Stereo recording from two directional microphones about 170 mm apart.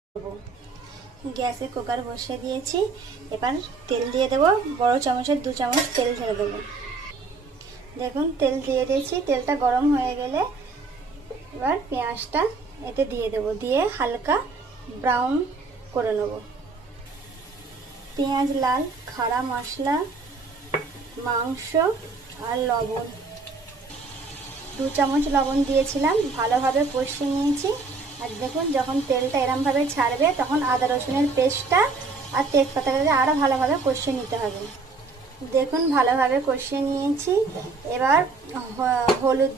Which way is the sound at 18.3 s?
20° right (ahead or behind).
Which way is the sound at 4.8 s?
20° right (ahead or behind).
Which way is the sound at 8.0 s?
15° right (ahead or behind).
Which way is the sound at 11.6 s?
10° right (ahead or behind).